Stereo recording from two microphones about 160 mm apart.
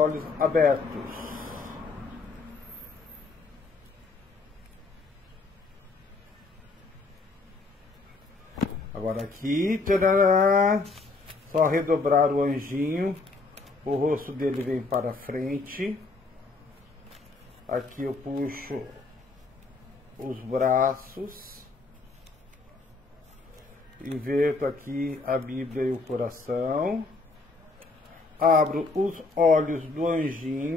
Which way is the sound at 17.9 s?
60° right (ahead or behind).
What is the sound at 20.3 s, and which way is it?
Speech, 60° right (ahead or behind).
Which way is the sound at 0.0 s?
65° right (ahead or behind).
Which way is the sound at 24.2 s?
70° right (ahead or behind).